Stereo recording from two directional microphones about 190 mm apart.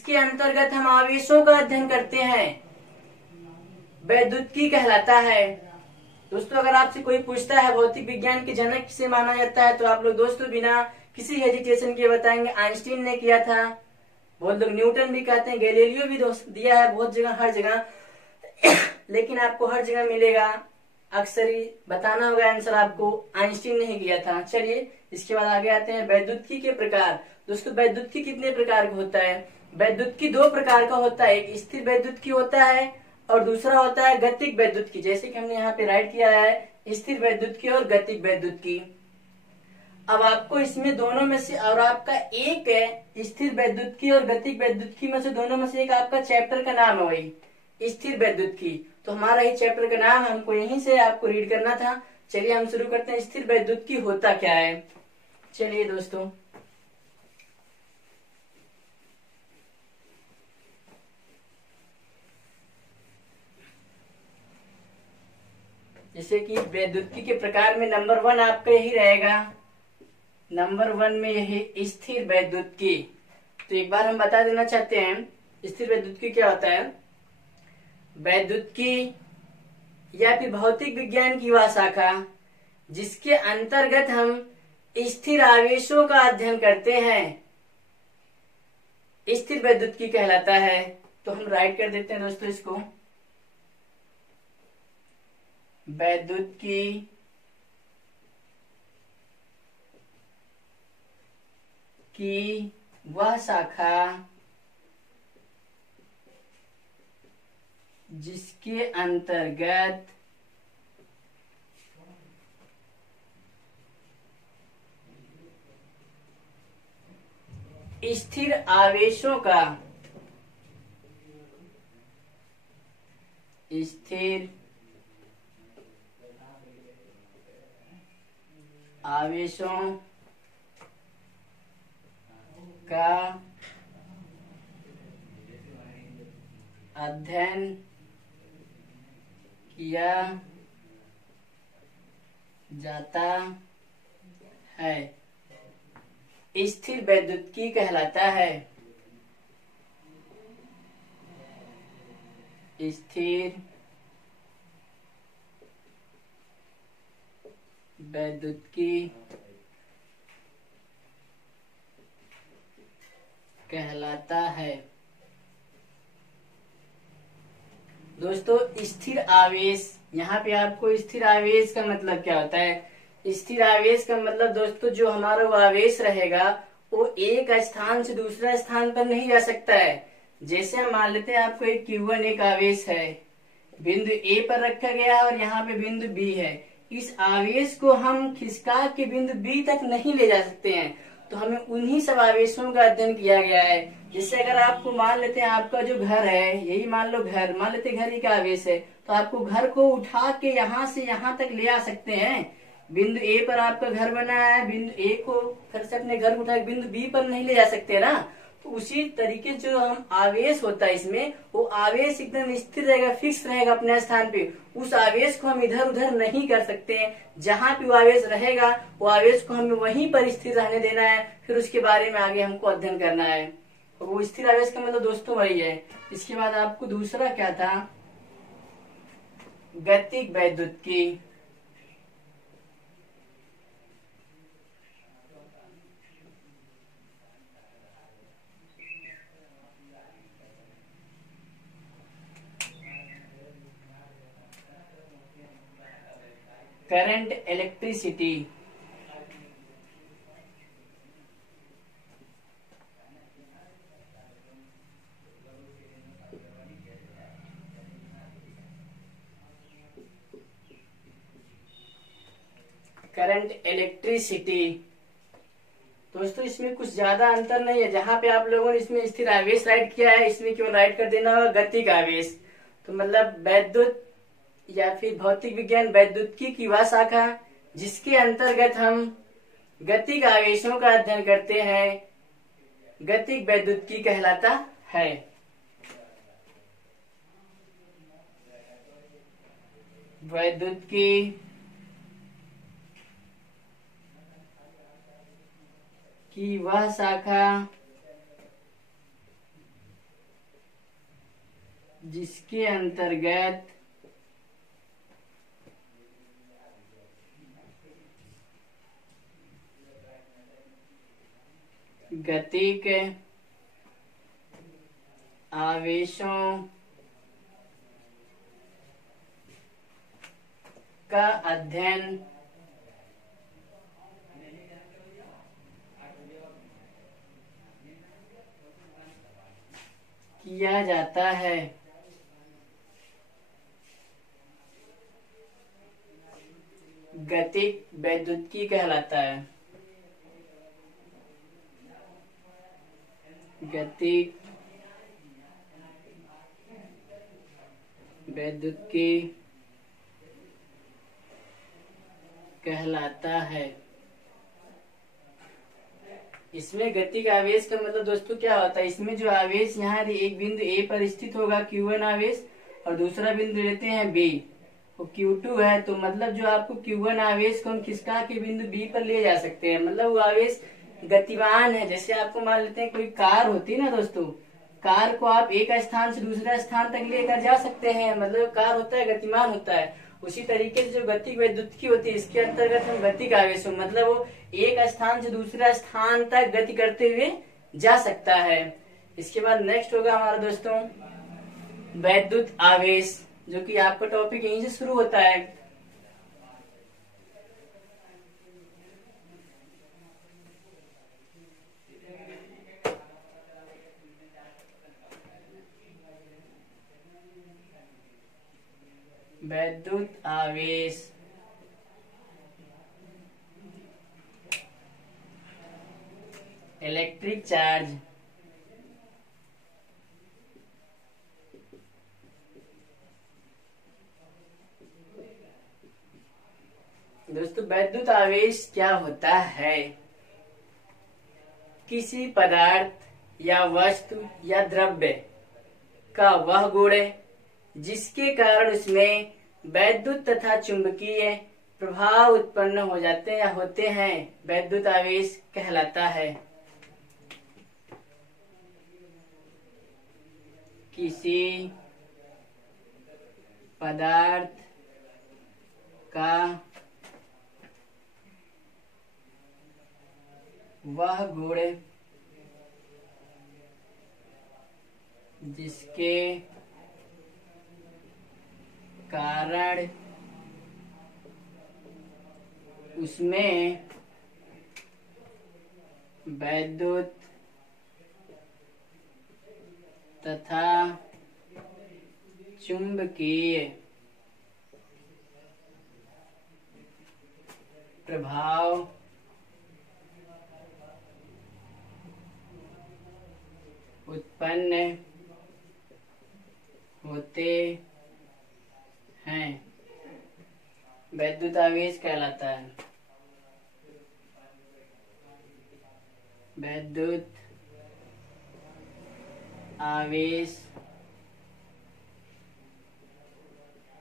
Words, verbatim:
इसके अंतर्गत हम आवेशों का अध्ययन करते हैं, वैद्युतिकी कहलाता है। दोस्तों अगर आपसे कोई पूछता है भौतिक विज्ञान के जनक किसे माना जाता है, तो आप लोग दोस्तों बिना किसी हेजिटेशन के बताएंगे आइंस्टीन ने किया था। बहुत लोग न्यूटन भी कहते हैं, गैलीलियो भी दिया है बहुत जगह, हर जगह लेकिन आपको हर जगह मिलेगा, अक्सर ही बताना होगा आंसर आपको, आइंस्टीन ने ही किया था। चलिए इसके बाद आगे आते हैं वैद्युतिकी के प्रकार। दोस्तों वैद्युतिकी कितने प्रकार का होता है? वैद्युतिकी दो प्रकार का होता है, एक स्थिर वैद्युतिकी होता है और दूसरा होता है गतिक वैद्युतिकी। जैसे कि हमने यहाँ पे राइट किया है स्थिर वैद्युतिकी और गतिक वैद्युतिकी। अब आपको इसमें दोनों में से, और आपका एक है स्थिर वैद्युतिकी और गतिक वैद्युतिकी में से दोनों में से एक आपका चैप्टर का नाम है वही स्थिर वैद्युतिकी। तो हमारा ही चैप्टर का नाम हमको यहीं से आपको रीड करना था। चलिए हम शुरू करते हैं, स्थिर वैद्युतिकी होता क्या है। चलिए दोस्तों जैसे कि वैद्युतिकी के प्रकार में नंबर वन आपका यही रहेगा, नंबर वन में यही स्थिर वैद्युतिकी। तो एक बार हम बता देना चाहते हैं स्थिर वैद्युतिकी क्या होता है। वैद्युतिकी या फिर भौतिक विज्ञान की वह शाखा जिसके अंतर्गत हम स्थिर आवेशों का अध्ययन करते हैं, स्थिर वैद्युतिकी कहलाता है। तो हम राइट कर देते हैं दोस्तों इसको, वैद्युतिकी की वह शाखा जिसके अंतर्गत स्थिर आवेशों का स्थिर आवेशों का अध्ययन किया जाता है, स्थिर वैद्युतिकी कहलाता है। स्थिर वैद्युतिकी कहलाता है। दोस्तों स्थिर आवेश, यहाँ पे आपको स्थिर आवेश का मतलब क्या होता है? स्थिर आवेश का मतलब दोस्तों जो हमारा वो आवेश रहेगा वो एक स्थान से दूसरा स्थान पर नहीं जा सकता है। जैसे हम मान लेते हैं आपको एक क्यू वन एक आवेश है, बिंदु ए पर रखा गया है और यहाँ पे बिंदु बी है। इस आवेश को हम खिसका के बिंदु बी तक नहीं ले जा सकते हैं, तो हमें उन्हीं सब आवेशों का अध्ययन किया गया है। जैसे अगर आपको मान लेते हैं आपका जो घर है, यही मान लो घर, मान लेते घर ही का आवेश है, तो आपको घर को उठा के यहाँ से यहाँ तक ले आ सकते हैं। बिंदु ए पर आपका घर बना है, बिंदु ए को फिर से अपने घर को उठा के बिंदु बी पर नहीं ले जा सकते ना। तो उसी तरीके जो हम आवेश होता है इसमें, वो आवेश एकदम स्थिर रहेगा, फिक्स रहेगा अपने स्थान पे। उस आवेश को हम इधर उधर नहीं कर सकते हैं। जहाँ पे वो आवेश रहेगा वो आवेश को हमें वहीं पर स्थिर रहने देना है, फिर उसके बारे में आगे हमको अध्ययन करना है। तो वो स्थिर आवेश का मतलब दोस्तों वही है। इसके बाद आपको दूसरा क्या था? गतिक वैद्युतिकी। Current electricity. करंट इलेक्ट्रिसिटी दोस्तों इसमें कुछ ज्यादा अंतर नहीं है। जहाँ पे आप लोगों ने इसमें स्थिर आवेश राइट किया है, इसमें केवल राइट कर देना होगा गति का आवेश। तो मतलब वैद्युत या फिर भौतिक विज्ञान वैद्युतिकी की वह शाखा जिसके अंतर्गत हम गतिक आवेशों का अध्ययन करते हैं, गतिक वैद्युतिकी कहलाता है। वैद्युतिकी की वह शाखा जिसके अंतर्गत गतिक आवेशों का अध्ययन किया जाता है। गतिक वैद्युतिकी कहलाता है। गतिक वैद्युतिकी कहलाता है। इसमें गतिक आवेश का मतलब दोस्तों क्या होता है, इसमें जो आवेश यहाँ एक बिंदु ए पर स्थित होगा क्यू वन आवेश, और दूसरा बिंदु लेते हैं बी, वो क्यू टू है। तो मतलब जो आपको क्यू वन आवेश को हम खिसका के बिंदु बी पर ले जा सकते हैं, मतलब वो आवेश गतिमान है। जैसे आपको मान लेते हैं कोई कार होती है ना दोस्तों, कार को आप एक स्थान से दूसरे स्थान तक लेकर जा सकते हैं, मतलब कार होता है गतिमान होता है। उसी तरीके से जो गतिक वैद्युतिकी होती है, इसके अंतर्गत हम गतिक आवेश, मतलब वो एक स्थान से दूसरे स्थान तक गति करते हुए जा सकता है। इसके बाद नेक्स्ट होगा हमारा दोस्तों वैद्युत आवेश, जो कि आपका टॉपिक यहीं से शुरू होता है। वैद्युत आवेश इलेक्ट्रिक चार्ज दोस्तों वैद्युत आवेश क्या होता है, किसी पदार्थ या वस्तु या द्रव्य का वह गुण जिसके कारण उसमें वैद्युत तथा चुंबकीय प्रभाव उत्पन्न हो जाते हैं या होते हैं, वैद्युत आवेश कहलाता है। किसी पदार्थ का वह गुण जिसके कारण उसमें वैद्युत तथा चुंबकीय प्रभाव उत्पन्न होते हैं, वैद्युत आवेश कहलाता है। वैद्युत आवेश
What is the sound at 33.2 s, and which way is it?
Speech, 15° right (ahead or behind).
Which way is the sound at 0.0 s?
15° right (ahead or behind).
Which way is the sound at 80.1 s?
15° right (ahead or behind).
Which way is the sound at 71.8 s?
15° right (ahead or behind).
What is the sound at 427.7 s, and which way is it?
Speech, 15° right (ahead or behind).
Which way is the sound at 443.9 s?
10° right (ahead or behind).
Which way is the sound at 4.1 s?
15° right (ahead or behind).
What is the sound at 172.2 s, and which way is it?
A woman's voice, 10° right (ahead or behind).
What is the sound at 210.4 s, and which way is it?
A woman's voice, 10° right (ahead or behind).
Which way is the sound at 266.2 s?
15° right (ahead or behind).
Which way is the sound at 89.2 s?
15° right (ahead or behind).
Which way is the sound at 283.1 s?
15° right (ahead or behind).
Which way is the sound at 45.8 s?
15° right (ahead or behind).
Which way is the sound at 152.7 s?
Centre (ahead or behind).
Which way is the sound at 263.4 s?
20° right (ahead or behind).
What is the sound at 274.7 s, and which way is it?
A woman's voice, 15° right (ahead or behind).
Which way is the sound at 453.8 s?
Centre (ahead or behind).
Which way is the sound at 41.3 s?
15° right (ahead or behind).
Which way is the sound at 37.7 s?
15° right (ahead or behind).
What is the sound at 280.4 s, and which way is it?
Speech, 15° right (ahead or behind).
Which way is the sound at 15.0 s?
15° right (ahead or behind).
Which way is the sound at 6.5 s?
10° right (ahead or behind).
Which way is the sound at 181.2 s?
10° right (ahead or behind).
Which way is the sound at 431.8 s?
15° right (ahead or behind).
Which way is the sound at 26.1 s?
15° right (ahead or behind).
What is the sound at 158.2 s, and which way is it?
Speech, centre (ahead or behind).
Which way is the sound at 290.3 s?
10° right (ahead or behind).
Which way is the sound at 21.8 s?
10° right (ahead or behind).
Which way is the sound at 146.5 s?
15° right (ahead or behind).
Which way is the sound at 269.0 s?
5° right (ahead or behind).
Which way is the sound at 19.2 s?
10° right (ahead or behind).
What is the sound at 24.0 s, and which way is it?
Speech, 15° right (ahead or behind).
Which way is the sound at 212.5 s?
15° right (ahead or behind).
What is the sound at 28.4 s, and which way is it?
Speech, 10° right (ahead or behind).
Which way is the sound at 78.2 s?
15° right (ahead or behind).